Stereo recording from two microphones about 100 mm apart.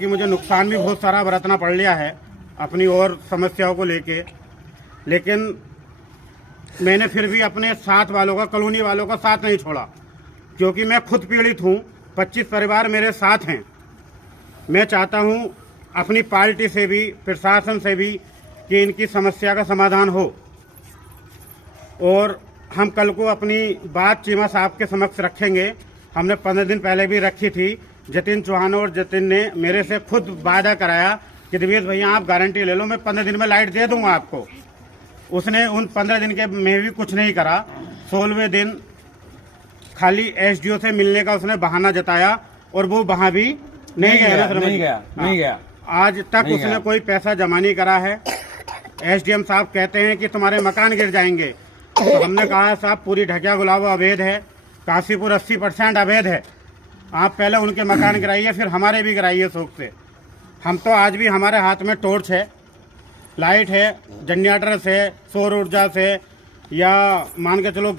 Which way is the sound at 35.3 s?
35° left (ahead or behind).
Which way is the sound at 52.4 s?
40° left (ahead or behind).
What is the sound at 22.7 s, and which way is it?
A man's voice, 30° left (ahead or behind).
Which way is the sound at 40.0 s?
30° left (ahead or behind).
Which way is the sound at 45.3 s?
40° left (ahead or behind).